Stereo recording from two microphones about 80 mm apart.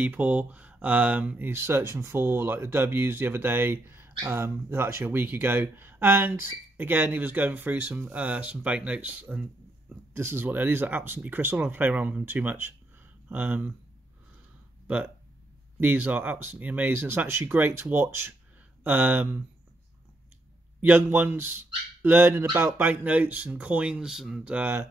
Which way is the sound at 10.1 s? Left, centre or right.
Right.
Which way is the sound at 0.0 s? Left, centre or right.
Centre.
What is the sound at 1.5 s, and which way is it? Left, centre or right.
Speech, right.